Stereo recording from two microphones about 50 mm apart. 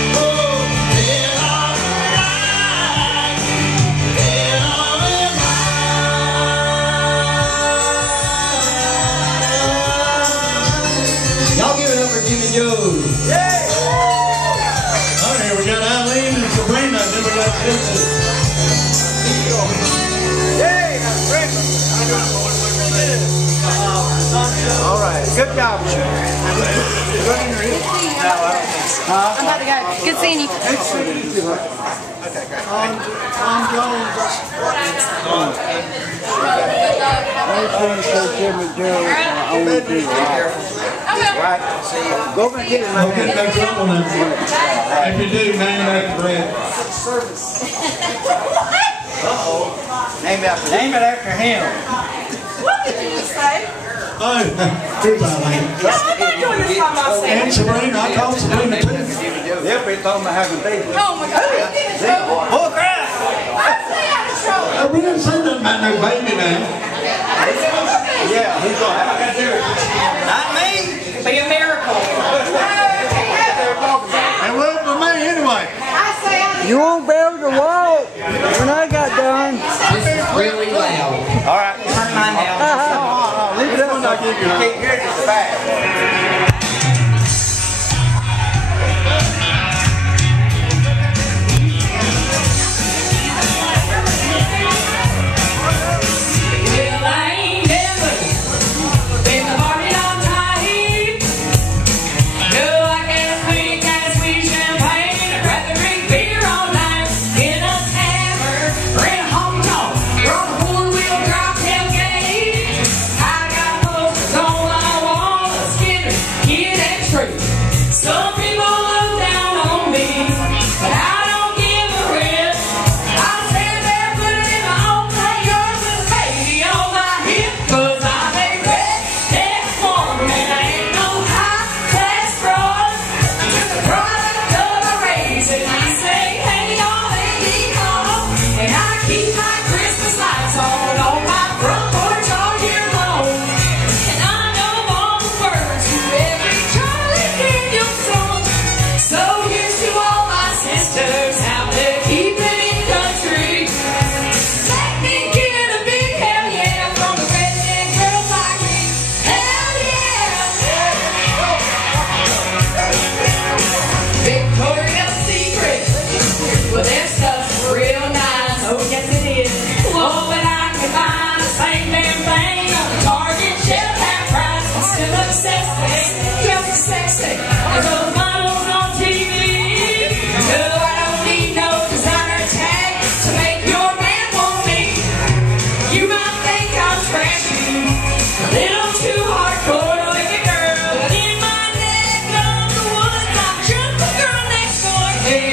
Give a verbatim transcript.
Y'all give it up for Jimmy Joe. Yeah. Oh, here we got Eileen and Sabrina. Then we got Vincent. Yeah, Sabrina. All right. Good job, sir. Good seeing you. I'm about to go. Good seeing you. Okay, great. Tom, Tom Jones. Jimmy Joe. I want to do right. Go over and get it. Don't get no trouble now. If you do, name after Brad. Uh-oh. Name after Name it after him. What did you say? Oh, here's Eileen. And Sabrina, I called Sabrina too. They'll be talking about having babies. Oh my God. Oh, crap. We didn't say nothing about no baby now. Yeah, he's going to have to do it. Not me. Be a miracle. And well, for me anyway. You won't be able to walk when I got done. This is really loud. All right, turn mine down. Uh-huh. Leave it up when I give you. You can't hear it at the back.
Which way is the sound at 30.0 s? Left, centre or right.
Right.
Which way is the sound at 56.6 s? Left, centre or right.
Centre.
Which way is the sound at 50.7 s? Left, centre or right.
Centre.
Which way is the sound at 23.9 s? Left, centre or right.
Centre.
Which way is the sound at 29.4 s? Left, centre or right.
Right.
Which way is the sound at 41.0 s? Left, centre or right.
Centre.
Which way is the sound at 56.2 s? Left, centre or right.
Right.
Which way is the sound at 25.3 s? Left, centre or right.
Left.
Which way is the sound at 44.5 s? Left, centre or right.
Right.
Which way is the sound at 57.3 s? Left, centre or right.
Centre.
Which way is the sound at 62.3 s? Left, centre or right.
Centre.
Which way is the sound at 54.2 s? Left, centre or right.
Centre.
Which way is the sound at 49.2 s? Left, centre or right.
Centre.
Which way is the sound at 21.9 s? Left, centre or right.
Centre.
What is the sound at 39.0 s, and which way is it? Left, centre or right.
Speech, centre.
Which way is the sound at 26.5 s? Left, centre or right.
Centre.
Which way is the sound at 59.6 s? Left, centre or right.
Right.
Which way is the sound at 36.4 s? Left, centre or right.
Centre.